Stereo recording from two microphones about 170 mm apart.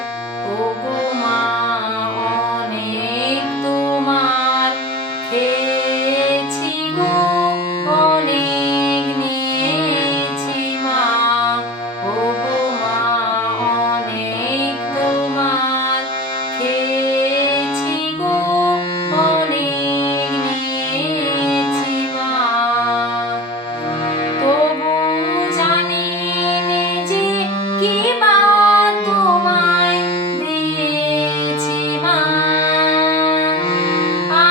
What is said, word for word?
ওগো মা অনেক তোমার খেয়েছি গো অনেক নিয়েছি মা ওগো মা অনেক তোমার খেয়েছি গো অনেক নিয়েছি মা তবু জানি নে যে কি মা তোমায়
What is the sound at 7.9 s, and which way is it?
Music, 30° left (ahead or behind).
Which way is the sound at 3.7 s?
10° left (ahead or behind).